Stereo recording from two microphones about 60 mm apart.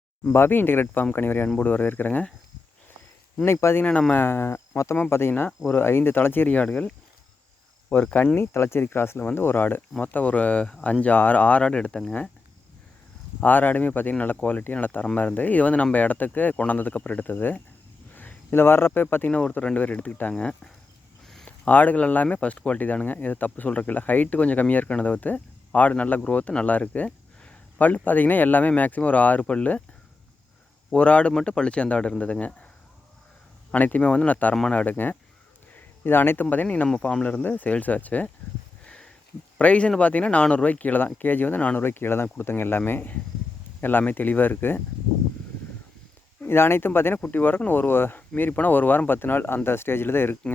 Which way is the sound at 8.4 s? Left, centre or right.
Left.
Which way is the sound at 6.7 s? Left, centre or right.
Centre.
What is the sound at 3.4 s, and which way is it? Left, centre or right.
Speech, left.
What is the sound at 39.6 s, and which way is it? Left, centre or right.
Speech, left.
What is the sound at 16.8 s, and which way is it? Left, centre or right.
Speech, left.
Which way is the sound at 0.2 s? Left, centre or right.
Left.